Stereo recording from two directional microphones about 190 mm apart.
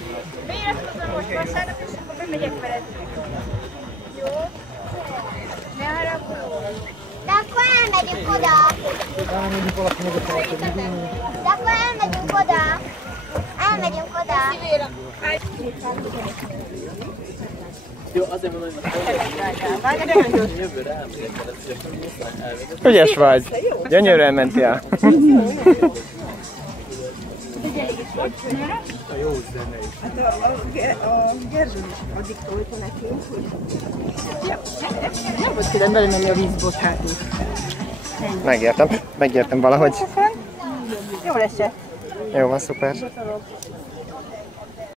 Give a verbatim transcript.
Beiratkozom most vasárnap, és akkor bemegyek veled. Jó? Ne haragudj. De akkor elmegyünk oda. Elmegyünk valaki meg a tartani. De akkor elmegyünk oda. Elmegyünk oda. Jó, azért mondom, hogy jövőre elmegyek, hogy ügyes vagy. Gyönyörűen mentél. A jó zene is. Hát a, a, a Gerzső is addig tolta nekünk, hogy... Nem volt külön belemenni a vízbot hátul. Megértem, megértem valahogy. Jól esett. Jó van, szuper.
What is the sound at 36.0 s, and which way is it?
Speech, 35° left (ahead or behind).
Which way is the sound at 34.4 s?
15° left (ahead or behind).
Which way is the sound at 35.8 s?
20° left (ahead or behind).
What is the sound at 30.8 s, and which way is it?
Speech, 50° left (ahead or behind).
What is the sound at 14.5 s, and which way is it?
Speech, centre (ahead or behind).